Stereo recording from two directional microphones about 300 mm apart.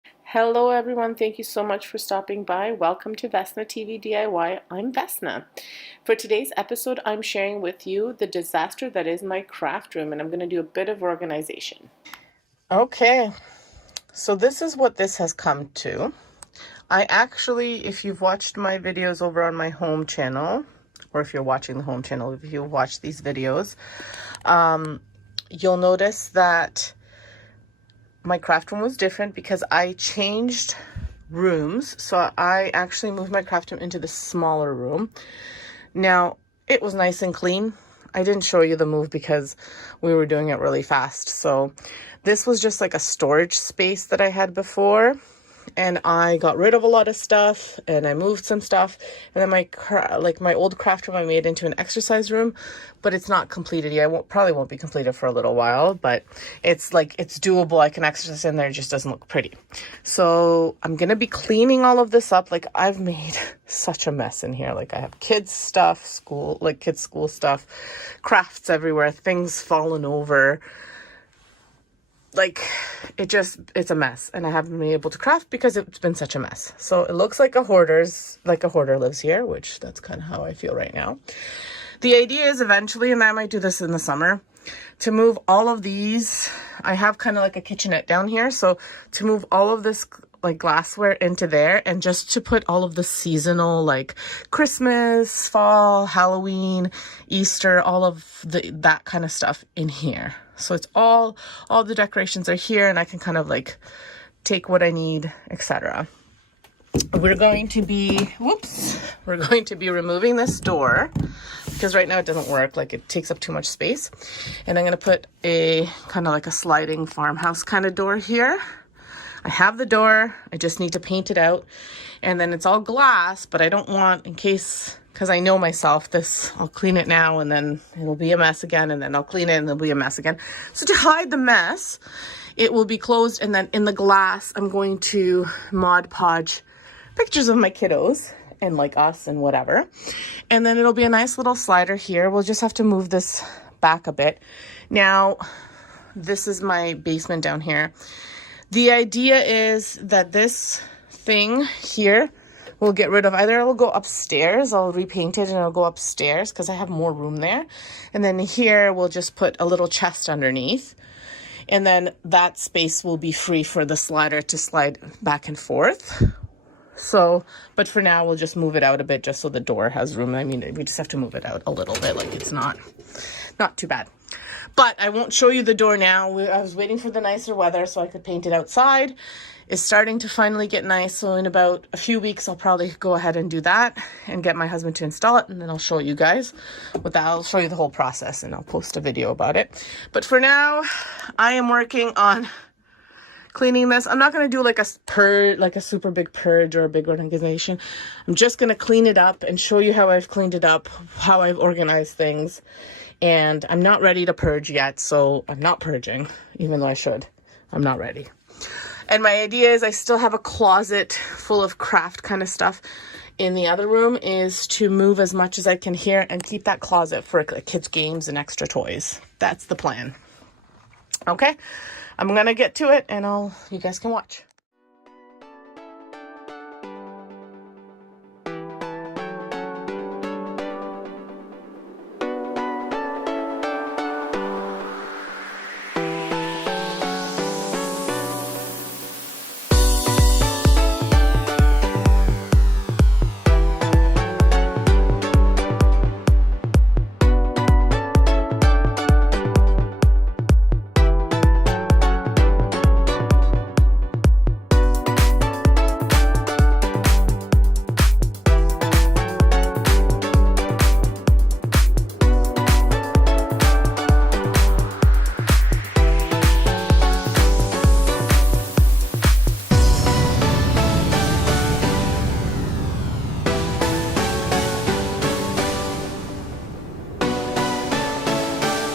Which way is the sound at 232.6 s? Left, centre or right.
Centre.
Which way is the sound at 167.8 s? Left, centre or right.
Left.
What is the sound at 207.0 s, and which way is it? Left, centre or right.
Speech, centre.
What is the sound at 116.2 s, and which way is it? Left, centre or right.
A woman's voice, centre.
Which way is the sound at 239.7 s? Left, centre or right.
Centre.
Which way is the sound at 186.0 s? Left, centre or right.
Centre.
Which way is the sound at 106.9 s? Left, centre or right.
Left.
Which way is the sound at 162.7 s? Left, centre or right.
Centre.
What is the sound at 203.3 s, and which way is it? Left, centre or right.
Speech, left.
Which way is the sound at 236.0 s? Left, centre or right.
Centre.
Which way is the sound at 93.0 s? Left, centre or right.
Centre.